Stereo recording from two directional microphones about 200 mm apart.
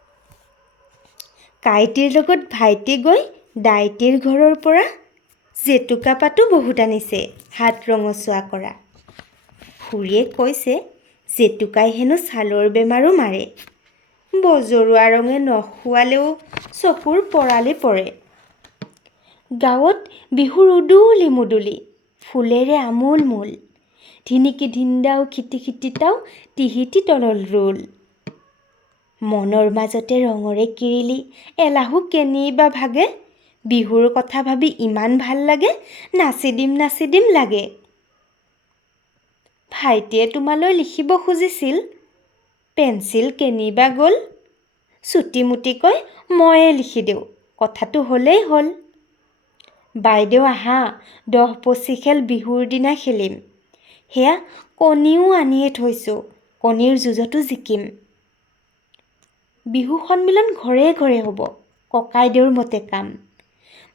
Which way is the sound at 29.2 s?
25° left (ahead or behind).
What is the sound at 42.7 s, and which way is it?
A woman's voice, 30° left (ahead or behind).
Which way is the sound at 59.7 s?
30° left (ahead or behind).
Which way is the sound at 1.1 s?
35° left (ahead or behind).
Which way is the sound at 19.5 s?
25° left (ahead or behind).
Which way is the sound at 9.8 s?
55° left (ahead or behind).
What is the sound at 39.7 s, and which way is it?
Speech, 30° left (ahead or behind).